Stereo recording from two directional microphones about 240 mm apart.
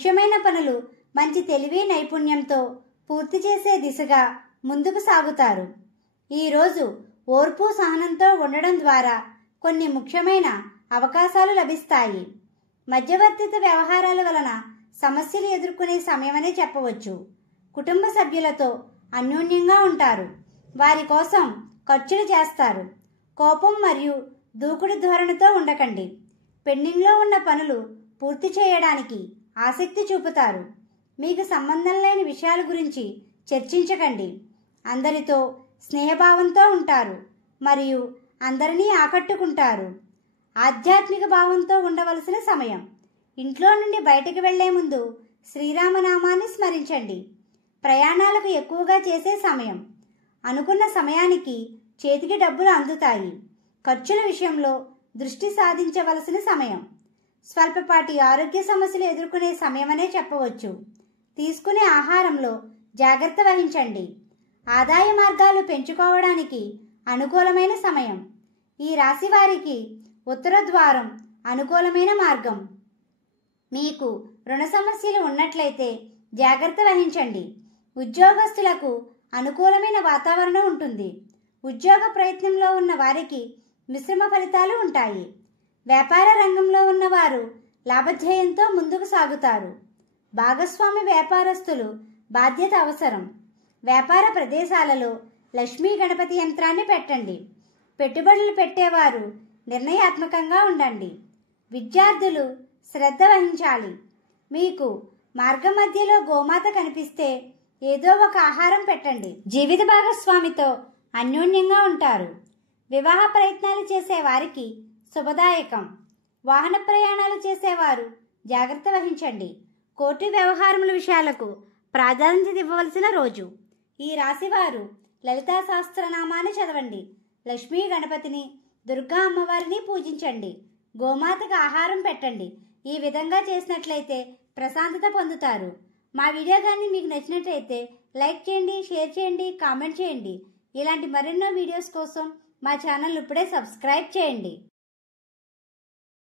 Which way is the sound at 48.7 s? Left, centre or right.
Left.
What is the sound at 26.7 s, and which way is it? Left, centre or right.
A woman's voice, left.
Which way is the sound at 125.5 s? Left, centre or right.
Left.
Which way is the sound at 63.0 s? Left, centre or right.
Left.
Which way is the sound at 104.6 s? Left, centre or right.
Left.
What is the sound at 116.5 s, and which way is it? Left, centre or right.
A woman's voice, left.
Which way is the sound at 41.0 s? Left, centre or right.
Left.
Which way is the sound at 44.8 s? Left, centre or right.
Left.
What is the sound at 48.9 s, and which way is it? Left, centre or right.
A woman's voice, left.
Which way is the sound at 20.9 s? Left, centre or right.
Left.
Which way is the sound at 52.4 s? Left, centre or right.
Left.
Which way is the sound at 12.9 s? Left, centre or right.
Left.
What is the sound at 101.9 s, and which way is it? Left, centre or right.
A woman's voice, left.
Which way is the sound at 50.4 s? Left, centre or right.
Left.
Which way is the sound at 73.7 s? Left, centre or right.
Left.